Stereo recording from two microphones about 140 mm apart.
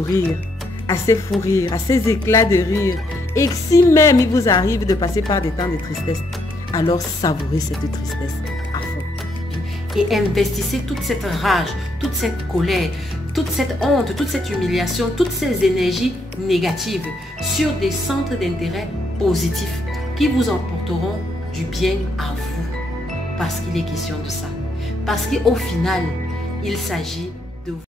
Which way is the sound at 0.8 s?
20° left (ahead or behind).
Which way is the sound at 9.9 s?
Centre (ahead or behind).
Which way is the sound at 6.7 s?
30° left (ahead or behind).